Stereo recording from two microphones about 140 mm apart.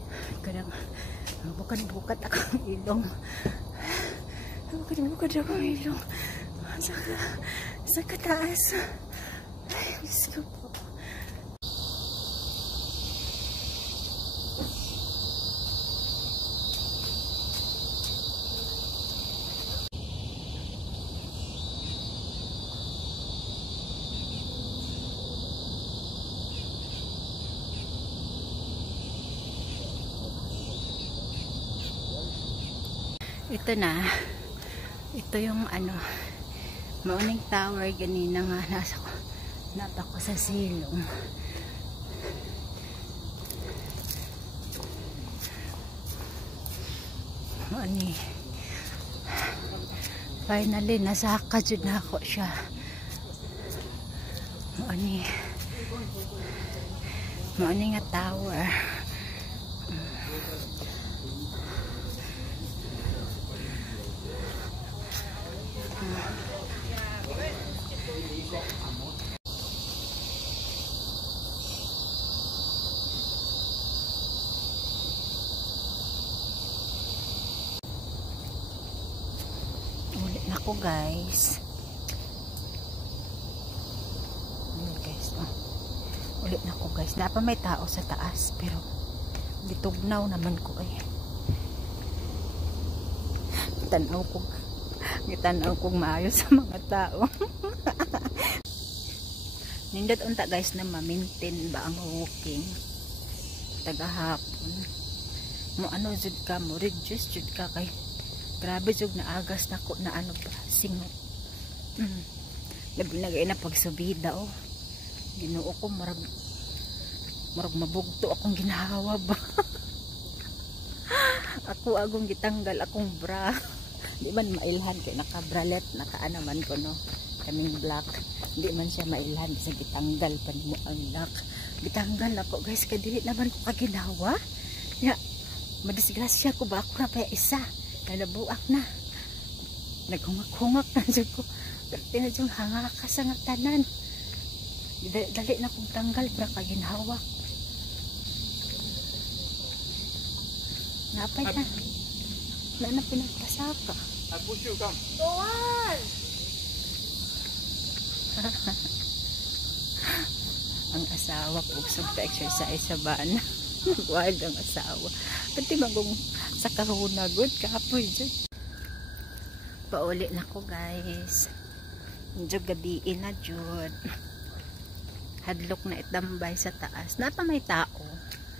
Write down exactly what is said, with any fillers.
Kadang bukan-bukat akong ilong. Bukan-bukat akong ilong. Saka, sa kataas. Ay, Diyos ko po. Ito na. Ito yung ano, maunang tower ganina nga nasa ko. Napa ko sa silong. Ani. Finally nasaka jud na ako siya. Ani. Maunang nga tower. Ulit na ko guys. Ulit guys. Oh. Ulit na ko guys. Napa may tao sa taas pero ditugnaw naman ko eh. Tanaw ko. Gitanaw kong maayos sa mga tao. Nindot unta guys na ma-maintain ba ang walking tagahapon. Mo ano jud ka mo reduce jud ka kay grabe jud na agas nako na ano ba singot. Mm. Labi na gay na pagsubida oh. Ginoo ko marag marag mabugto akong ginahawa ba. Ako agong gitanggal akong bra. Di man mailhan kay naka-bralet nakaanaman ko no kaming black. Di man siya mailhan sa gitanggal pa mo ang lock. Gitanggal ako guys kay dili naman ko kaginawa. Ya, madisgrasya ko ba ako ra pa isa. Kay nabuak na. Naghungak-hungak na jud ko. Perti na jung hangaka sa tanan. Dali na kong tanggal pra kaginawa. Napay na. Wala na pinagpasaka. I push you, come. Go on! Ang asawa po sa exercise sa bana. Nagwag ang asawa. Pati magong sa kahunagod, kapoy dyan. Pauli na ko guys. Medyo gabiin na dyan. Hadlok na itambay sa taas. Napa may tao.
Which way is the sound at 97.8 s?
15° right (ahead or behind).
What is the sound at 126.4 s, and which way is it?
Cricket, 10° left (ahead or behind).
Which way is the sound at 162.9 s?
Centre (ahead or behind).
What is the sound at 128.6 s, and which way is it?
Speech, 35° left (ahead or behind).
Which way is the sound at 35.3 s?
Centre (ahead or behind).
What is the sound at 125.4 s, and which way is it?
Cricket, 25° left (ahead or behind).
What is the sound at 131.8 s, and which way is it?
Cricket, 20° left (ahead or behind).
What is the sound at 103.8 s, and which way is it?
Speech, centre (ahead or behind).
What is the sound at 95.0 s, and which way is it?
Speech, 10° right (ahead or behind).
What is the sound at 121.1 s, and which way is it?
Speech, 10° left (ahead or behind).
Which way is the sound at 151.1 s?
15° left (ahead or behind).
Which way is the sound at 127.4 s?
25° left (ahead or behind).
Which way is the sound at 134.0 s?
10° left (ahead or behind).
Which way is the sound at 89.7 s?
Centre (ahead or behind).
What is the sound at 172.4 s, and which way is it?
Cricket, centre (ahead or behind).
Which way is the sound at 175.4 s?
Centre (ahead or behind).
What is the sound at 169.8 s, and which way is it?
Cricket, 5° left (ahead or behind).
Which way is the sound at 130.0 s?
35° left (ahead or behind).